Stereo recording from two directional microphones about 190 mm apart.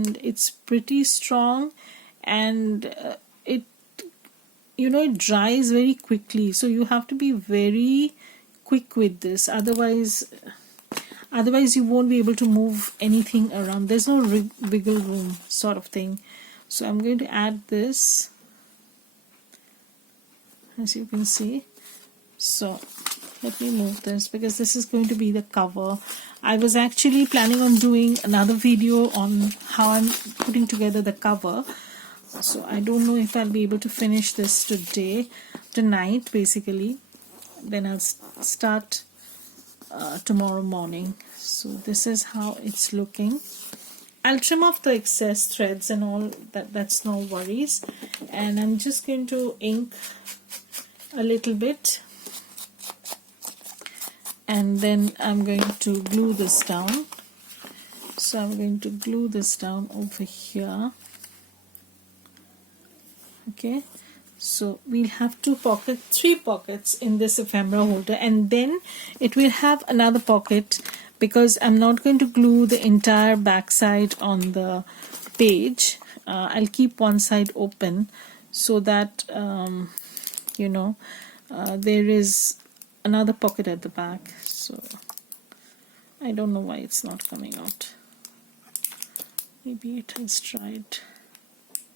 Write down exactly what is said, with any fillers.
and it's pretty strong, and uh, it you know it dries very quickly, so you have to be very quick with this, otherwise otherwise you won't be able to move anything around. There's no wiggle room sort of thing. So I'm going to add this, as you can see. So let me move this, because this is going to be the cover. I was actually planning on doing another video on how I'm putting together the cover, so I don't know if I'll be able to finish this today, tonight basically. Then I'll start uh, tomorrow morning. So this is how it's looking. I'll trim off the excess threads and all that, that's no worries. And I'm just going to ink a little bit, and then I'm going to glue this down. So I'm going to glue this down over here. Okay, so we'll have two pockets, three pockets in this ephemera holder, and then it will have another pocket, because I'm not going to glue the entire back side on the page. uh, I'll keep one side open so that um, you know uh, there is another pocket at the back. So I don't know why it's not coming out. Maybe it has dried.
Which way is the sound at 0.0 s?
50° right (ahead or behind).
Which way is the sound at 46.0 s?
40° right (ahead or behind).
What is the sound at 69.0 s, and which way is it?
Speech, 45° right (ahead or behind).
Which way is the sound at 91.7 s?
15° right (ahead or behind).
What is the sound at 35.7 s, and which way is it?
Speech, 55° right (ahead or behind).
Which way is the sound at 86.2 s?
60° right (ahead or behind).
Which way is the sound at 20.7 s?
50° right (ahead or behind).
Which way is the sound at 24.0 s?
50° right (ahead or behind).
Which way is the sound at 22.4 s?
50° right (ahead or behind).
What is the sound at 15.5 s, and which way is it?
Speech, 55° right (ahead or behind).